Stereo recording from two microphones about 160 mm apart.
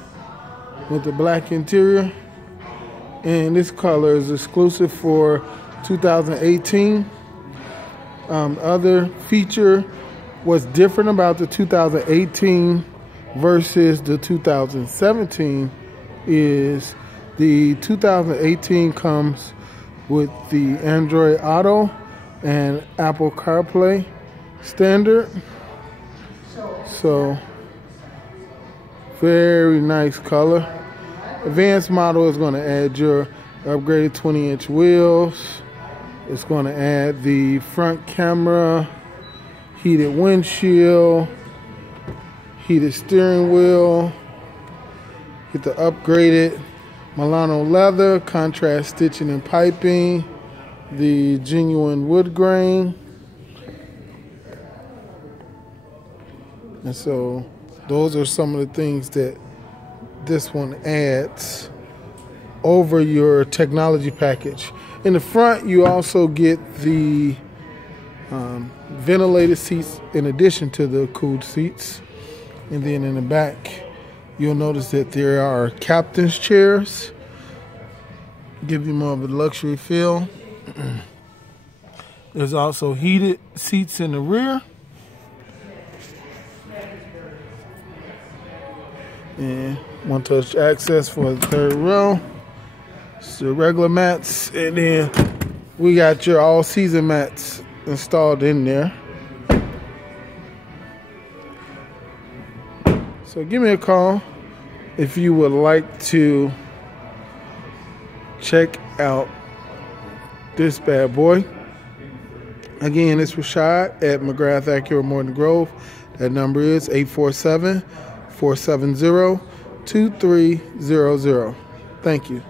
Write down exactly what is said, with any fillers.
with the black interior. And this color is exclusive for two thousand eighteen. Um, other feature, what's different about the two thousand eighteen versus the two thousand seventeen is the two thousand eighteen comes with the Android Auto and Apple CarPlay standard. So very nice color. Advanced model is going to add your upgraded twenty inch wheels. It's going to add the front camera, heated windshield, heated steering wheel. Get the upgraded Milano leather, contrast stitching and piping, the genuine wood grain. And so those are some of the things that this one adds over your technology package. In the front, you also get the um, ventilated seats in addition to the cooled seats. And then in the back, you'll notice that there are captain's chairs. Give you more of a luxury feel. There's also heated seats in the rear. And one touch access for the third row. It's the regular mats, and then we got your all season mats installed in there. So give me a call if you would like to check out this bad boy. Again, it's Rashad at McGrath Acura Morton Grove. That number is eight four seven, four seven zero, two three zero zero. Thank you.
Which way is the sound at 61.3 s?
Centre (ahead or behind).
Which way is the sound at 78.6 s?
5° right (ahead or behind).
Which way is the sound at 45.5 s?
Centre (ahead or behind).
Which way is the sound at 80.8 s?
10° left (ahead or behind).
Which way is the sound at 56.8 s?
Centre (ahead or behind).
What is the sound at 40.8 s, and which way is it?
Speech, 10° right (ahead or behind).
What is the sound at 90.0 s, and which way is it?
Speech, 25° left (ahead or behind).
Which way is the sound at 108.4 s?
5° left (ahead or behind).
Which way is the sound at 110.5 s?
5° left (ahead or behind).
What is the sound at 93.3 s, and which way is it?
Speech, centre (ahead or behind).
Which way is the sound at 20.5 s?
10° right (ahead or behind).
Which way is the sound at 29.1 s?
10° right (ahead or behind).